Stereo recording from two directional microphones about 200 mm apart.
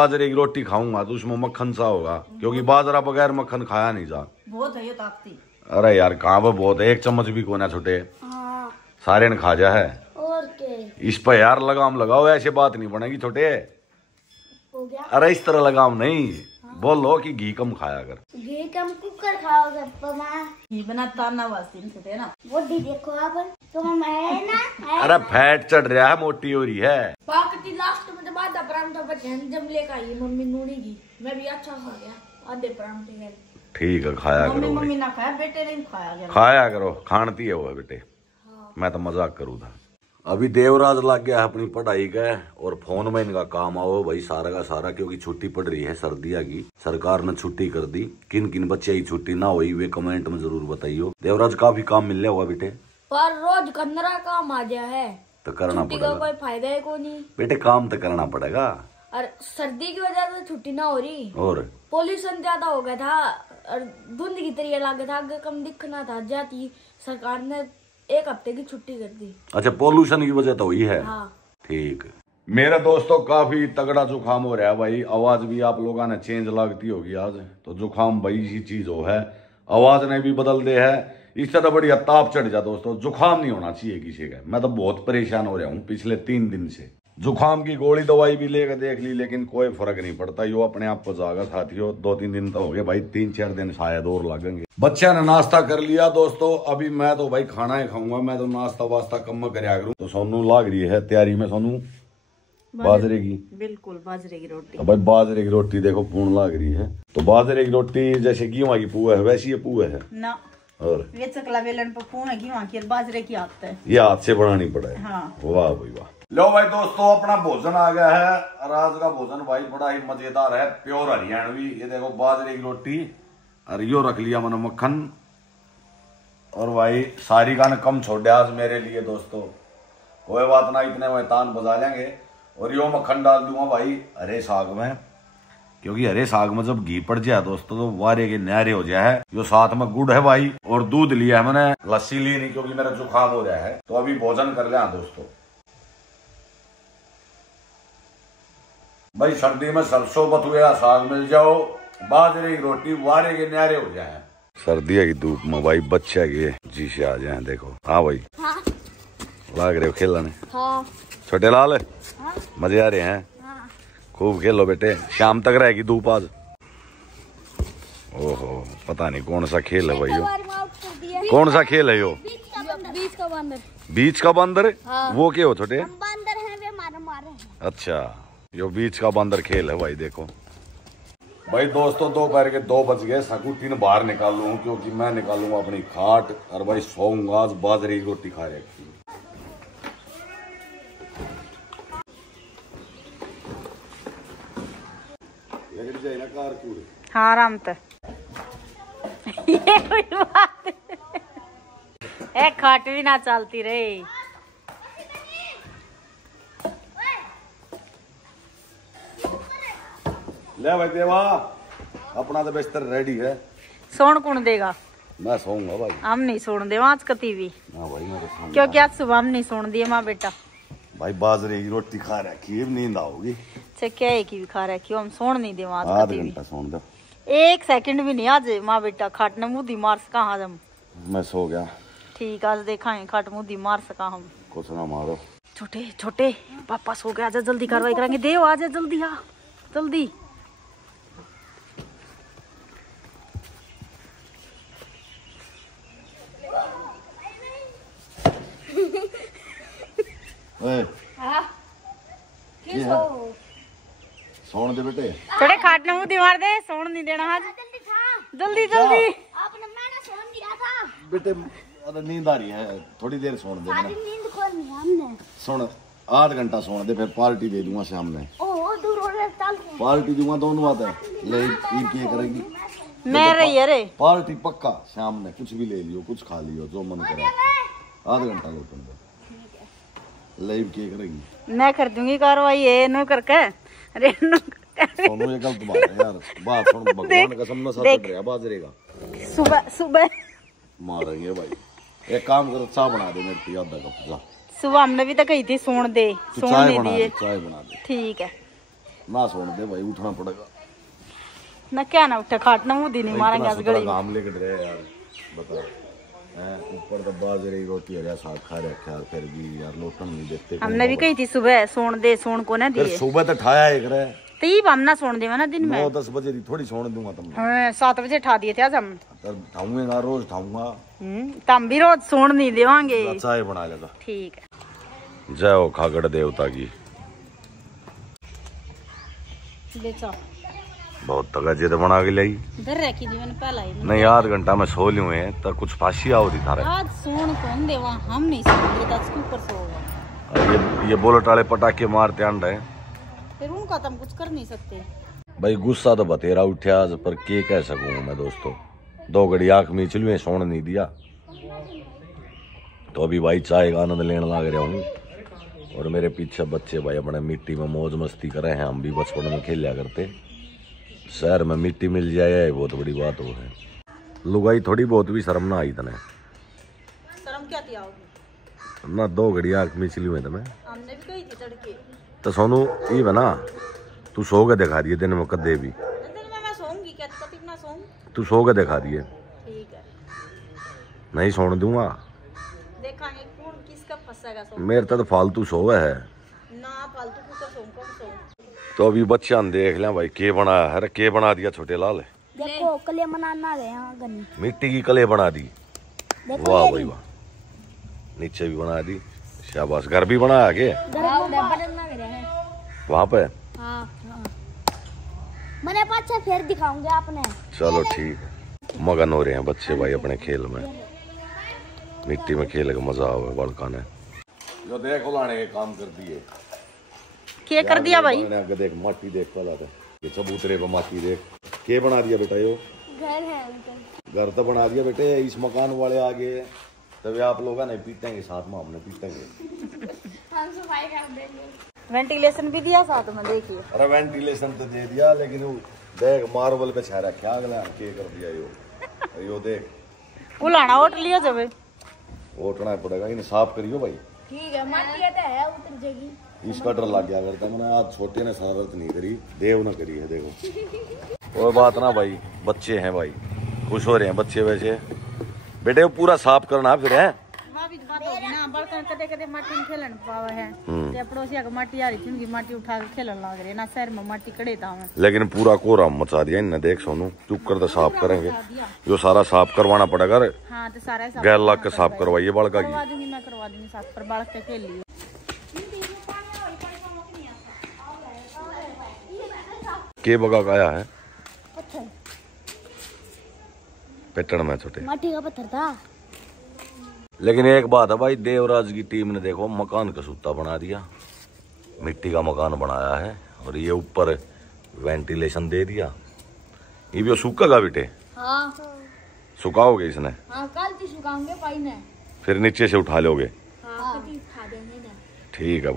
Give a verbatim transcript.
बाजरे की रोटी खाऊंगा तो उसमें मक्खन सा होगा, क्योंकि बाजरा बगैर मक्खन खाया नहीं जा। बहुत है ये ताकती। अरे यार कहाँ पर बहुत है, एक चम्मच भी कोना छोटे सारे ने खा जा है। और के इस पर यार लगाम लगाओ, ऐसे बात नहीं बनेगी छोटे। हो गया? अरे इस तरह लगाम नहीं, हाँ। बोलो कि घी कम खाया कर। घी कम कुकर खाओ घी बनाता ना वास्ते ना वो देखो आप तो हम है ना है अरे ना? फैट चढ़ रहा है, मोटी हो रही है। बाकी लास्ट में तो बाद परांठा पर जम लेकर आई मम्मी नूनी की, मैं भी अच्छा खा गया आधे परांठे। ठीक है खाया करो। मम्मी मम्मी ना खाया, बेटे ने खाया गया। खाया करो, खानती है वो बेटे। हाँ। मैं तो मजाक करूँ था। अभी देवराज लग गया अपनी पढ़ाई का और फोन में इनका काम आओ भाई सारा का सारा, क्योंकि छुट्टी पड़ रही है सर्दिया की, सरकार ने छुट्टी कर दी। किन किन बच्चे की छुट्टी ना हुई वे कमेंट में जरूर बताइयो। देवराज काफी काम मिलने होगा बेटे, पर रोज कंदरा काम आ गया है तो करना पड़ेगा, कोई फायदा है को नहीं बेटे, काम तो करना पड़ेगा। और सर्दी की वजह से छुट्टी ना हो रही और पोल्यूशन ज्यादा हो गया था और धुंध की तरह लग था, आगे कम दिखना था, जाती सरकार ने एक हफ्ते की छुट्टी कर दी। अच्छा पोल्यूशन की वजह तो हुई है। हाँ। ठीक। मेरे दोस्तों काफी तगड़ा जुकाम हो रहा है भाई, आवाज भी आप लोगों ने चेंज लगती होगी आज, तो जुकाम भाई इसी चीज हो है, आवाज ने भी बदल दे है, इस तरह बढ़िया ताप चढ़ जा दोस्तों। जुकाम नहीं होना चाहिए किसी का, मैं तो बहुत परेशान हो रहा हूँ पिछले तीन दिन से। जुकाम की गोली दवाई भी लेकर देख ली लेकिन कोई फर्क नहीं पड़ता, यो अपने आप को जागा साथियों। दो तीन दिन तो हो गए भाई, तीन चार दिन शायद और लगेंगे। बच्चा ने नाश्ता कर लिया दोस्तों, अभी मैं तो भाई खाना ही खाऊंगा, मैं तो नाश्ता वास्ता कम करया करूं। तो सोनू लाग रही है तैयारी में, सोनू बाजरे की, बिल्कुल बाजरे की रोटी। तो भाई बाजरे की रोटी देखो पूर्ण लाग रही है, तो बाजरे की रोटी जैसे गेहूं की पुआ है वैसी ये पुआ है ना, और ये चकला बेलन पर पुआ गेहूं की बाजरे की हाथ है, ये हाथ से बनानी पड़े। हाँ। वाह भाई वाह। लो भाई दोस्तों अपना भोजन आ गया है, रात का भोजन भाई बड़ा ही मजेदार है, प्योर हरियाणवी। ये देखो बाजरे की रोटी और यो रख लिया मैंने मक्खन, और भाई सारिका ने कम छोड़ दिया आज मेरे लिए दोस्तों, कोई बात ना, इतने में तान बजा लेंगे। और यो मक्खन डाल दूंगा भाई हरे साग में, क्योंकि हरे साग में जब घी पड़ जाए दोस्तों तो वारे के न्यारे हो जाए। जो साथ में गुड़ है भाई, और दूध लिया है मैंने, लस्सी ली नहीं क्योंकि मेरा जुकाम हो रहा है। तो अभी भोजन कर लिया दोस्तों। भाई सर्दी में सरसों बथुआ साग मिल जाओ, बाजरे की रोटी वारे के न्यारे हो जाए। सर्दिया की धूप में भाई बच्चे के जी से आ जाए देखो। हाँ भाई। हाँ। लाग रहे हो खेलने? हाँ। छोटे लाल। हाँ। मजे आ रहे हैं? हाँ। खूब खेलो बेटे, शाम तक रहेगी धूप आज। ओहो पता नहीं कौन सा खेल है भाई यो, कौन सा खेल है यो? बीच का बंदर। बीच का बंदर? हाँ। वो क्या हो छोटे? बंदर है वे मारे मारे। अच्छा यो बीच का बंदर खेल है भाई देखो। भाई दोस्तों दोपहर के दो बज गए, सकुटीन बाहर निकाल लूँ क्योंकि मैं निकालूंगा अपनी खाट और भाई सोऊंगा, आज बाजरे की रोटी खा रहे। हाँ आराम से एक खाट भी ना चलती रही। ले भाई देवा अपना तो बिस्तर रेडी है। सोन कौन देगा? मैं सोऊंगा भाई। हम नहीं सोन दे आज कती भी। हाँ भाई मैं तो क्योंकि आज सुबह हम नहीं सोन दिए माँ बेटा। भाई बाजरे की रोटी खा रखी, नींद आओगी। क्या है की भी खा रखी, हम सोन नहीं दे आज कती भी। सोन दो एक सेकंड भी नहीं आज माँ बेटा, खाट ने मुँह दी मार सका हम। मैं सो गया। ठीक आज देखाएंगे खाट मुँह दी मार सका हम। कुछ ना मारो। छोटे छोटे पापा सो गया, आजा जल्दी कार्रवाई करेंगे। देव आजा जल्दी, आ जल्दी। हाँ? ਸੌਣ ਦੇ ਬੇਟੇ ਥੋੜੇ ਖਾਟ ਨੂੰ ਦੀ ਮਾਰ ਦੇ ਸੌਣ ਨਹੀਂ ਦੇਣਾ ਅੱਜ जल्दी जल्दी आपने मैंने सोन दिया था बेटे अरे नींद आ रही है थोड़ी देर सोने दे सारी नींद खोलनी है हमने सोन आध घंटा सोने दे फिर पार्टी दे दूंगा शाम में ओ दूर हो रहे चल पार्टी दूंगा दोनों आता है ले ईद की करेगी मैं रही अरे पार्टी पक्का शाम में कुछ भी ले लियो कुछ खा लियो जो मन करे आध घंटा लो तुम लाइव की करेगी मैं कर दूंगी कार्रवाई ये नो करके अरे नो सोनू ये गलत बात है यार बात सुन भगवान कसम ना साथ चढ़ रहा बाजरेगा सुबह सुबह मारेंगे भाई एक काम करो चाय बना दे मेरे को आधा कप जा सुबह हमने भी तो कही थी सोन दे सोन नहीं दिए चाय बना दे ठीक है ना सोन दे भाई उठना पड़ेगा ना क्या ना उठा खाटना मुंह दी नहीं मारेंगे आज गली काम लेके रहे यार बता हैं ऊपर तो बाजरे की रोटी है साग खा रखा फिर भी यार लोटन नहीं देते हमने भी कही थी सुबह सोन दे सोन को ना दिए सुबह तो ठाया एक रहे तीब हम ना सोन देवा ना दिन में नौ दस बजे थोड़ी सोने दूंगा तुमको हाँ सात बजे ठा दिए थे आज हम ठाऊंगा रोज ठाऊंगा तम भी रोज सोन नहीं देवांगे चाय बना लेगा ठीक है जय हो खागड़ देवता की बेचा बहुत तगड़ा जिद बना के लाई इधर रह की जीवन पहला ही नहीं आध घंटा में सो लियो है तो कुछ फांसी आओ दी थारे आज सोन कौन देवा हम नहीं सो देता इसके ऊपर सोगा ये ये बुलेट वाले पटाखे मारते आन रहे फिर उनका तुम कुछ कर नहीं सकते भाई गुस्सा तो बतेरा उठा आज पर के कह सकूं मैं दोस्तों दो घड़ी आंख में चलुए सोने नहीं दिया तो अभी भाई चाय का आनंद लेने लग रहा हूँ और मेरे पीछे बच्चे भाई अपने मिट्टी में मौज मस्ती करे हैं हम भी बचपन में खेल लिया करते शहर में मिट्टी मिल जाए बहुत बड़ी बात हो है लुगाई थोड़ी बहुत भी शर्म ना आई तने शर्म क्या थी आओगी ना दो घड़ी आंख में चली हुई तुम्हें हमने भी कही थी तड़के तो सोनू ये बना तू सो के दिखा दिए दिन में कदे भी दिन में मैं सोऊंगी क्या कभी ना सोऊं तू सो के दिखा दिए ठीक है नहीं सोने दूंगा देखेंगे कौन किसका फंसेगा सो मेरे तो फालतू सोए है ना फालतू को तो सोऊं कौन सो तो अभी बच्चा देख ले भाई के बनाया है के बना दिया छोटे लाल देखो कले बनाना है यहां गन्नी मिट्टी की कले बना दी वाह भाई वाह नीचे भी बना दी शाबाश घर भी बनाया के वहाँ पे हाँ, हाँ। मैंने पाछे फिर दिखाऊंगे आपने चलो ठीक है मगन हो रहे हैं बच्चे भाई अपने खेल में मिट्टी में खेल का मजा आवे बड़का ने जो देखो लाने के काम कर दिए क्या कर दिया भाई देख माटी देख वाला ये चबूतरे पे माटी देख के बना दिया बेटा यो घर है घर तो बना दिया बेटे इस मकान वाले आगे तभी आप लोग नहीं पीटेंगे साथ में हमने पीटेंगे हम सफाई कर देंगे वेंटिलेशन भी दिया साथ में देखिए अरे वेंटिलेशन तो दे दिया लेकिन वो देख मार्बल पे छा रखा अगला के कर दिया यो यो देख उलाना ओट लिया जब ओटना पड़ेगा इन्हें साफ करियो भाई ठीक है माटी तो है उतर जाएगी इसका डर लग गया करता मैंने आज छोटे ने शरारत नहीं करी देव ना करी है देखो और बात ना भाई बच्चे हैं भाई खुश हो रहे हैं बच्चे वैसे बेटे वो पूरा साफ करना फिर है बर्तन कदे कदे माटी में खेलन पावा है ते पड़ोसिया का माटी आ रही थी उनकी माटी उठा के खेलन लग रहे ना शहर में माटी कड़े था लेकिन पूरा कोरा मचा दिया इन्हें देख सोनू चुप कर तो साफ करेंगे जो सारा साफ करवाना पड़ेगा हाँ तो सारा गैर लाख के साफ करवाइए बालका की करवा दूंगी मैं करवा दूंगी साफ पर बालक के खेल लिए के बगा आया है पत्थर पेटन में छोटे माटी का पत्थर था लेकिन एक बात है भाई देवराज की टीम ने देखो मकान का सूता बना दिया मिट्टी का मकान बनाया है और ये ऊपर वेंटिलेशन दे दिया ये भी सूखेगा बेटे हाँ सुखाओगे इसने हाँ कल भी सुखाओगे पाई ने फिर नीचे से उठा लोगे हाँ, उठा देंगे ठीक है।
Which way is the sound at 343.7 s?
5° right (ahead or behind).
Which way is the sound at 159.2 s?
Centre (ahead or behind).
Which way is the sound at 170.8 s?
Centre (ahead or behind).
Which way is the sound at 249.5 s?
5° right (ahead or behind).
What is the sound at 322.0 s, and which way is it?
Speech, centre (ahead or behind).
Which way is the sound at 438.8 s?
5° right (ahead or behind).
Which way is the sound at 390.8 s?
5° right (ahead or behind).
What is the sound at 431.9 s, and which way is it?
A woman's voice, 10° right (ahead or behind).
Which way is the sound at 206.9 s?
50° left (ahead or behind).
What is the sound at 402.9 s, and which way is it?
Speech, 10° right (ahead or behind).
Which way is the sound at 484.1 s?
5° right (ahead or behind).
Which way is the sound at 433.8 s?
45° right (ahead or behind).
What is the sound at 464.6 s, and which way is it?
A man's voice, 5° right (ahead or behind).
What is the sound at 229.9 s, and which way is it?
A woman's voice, centre (ahead or behind).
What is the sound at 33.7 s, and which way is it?
Speech, 5° right (ahead or behind).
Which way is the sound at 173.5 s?
5° right (ahead or behind).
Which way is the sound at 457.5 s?
50° left (ahead or behind).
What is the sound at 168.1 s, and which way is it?
Speech, 5° right (ahead or behind).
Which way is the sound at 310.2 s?
Centre (ahead or behind).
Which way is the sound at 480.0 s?
5° right (ahead or behind).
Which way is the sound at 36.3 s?
5° right (ahead or behind).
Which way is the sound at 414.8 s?
5° left (ahead or behind).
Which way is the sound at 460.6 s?
Centre (ahead or behind).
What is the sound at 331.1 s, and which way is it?
Speech, 10° right (ahead or behind).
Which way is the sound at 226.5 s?
15° left (ahead or behind).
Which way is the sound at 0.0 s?
Centre (ahead or behind).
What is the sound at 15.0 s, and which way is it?
A man's voice, centre (ahead or behind).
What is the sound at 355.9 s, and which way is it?
Speech, 5° left (ahead or behind).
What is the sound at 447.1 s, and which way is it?
Speech, 55° right (ahead or behind).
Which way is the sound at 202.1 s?
10° right (ahead or behind).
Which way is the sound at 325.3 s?
5° right (ahead or behind).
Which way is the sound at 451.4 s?
10° right (ahead or behind).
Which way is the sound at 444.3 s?
35° left (ahead or behind).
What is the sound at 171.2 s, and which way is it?
Speech, 5° right (ahead or behind).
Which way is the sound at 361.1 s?
Centre (ahead or behind).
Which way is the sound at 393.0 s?
15° right (ahead or behind).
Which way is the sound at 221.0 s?
15° left (ahead or behind).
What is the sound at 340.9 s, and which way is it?
Speech, 10° right (ahead or behind).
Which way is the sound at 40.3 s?
15° right (ahead or behind).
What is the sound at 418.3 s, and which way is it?
Speech, 55° right (ahead or behind).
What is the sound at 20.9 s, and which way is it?
Speech, 10° right (ahead or behind).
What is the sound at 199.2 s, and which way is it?
Snicker, 10° right (ahead or behind).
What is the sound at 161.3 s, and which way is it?
Speech, 5° right (ahead or behind).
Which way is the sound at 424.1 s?
45° right (ahead or behind).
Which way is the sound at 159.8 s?
10° right (ahead or behind).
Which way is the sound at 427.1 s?
5° right (ahead or behind).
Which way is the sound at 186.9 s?
Centre (ahead or behind).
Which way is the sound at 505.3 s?
5° right (ahead or behind).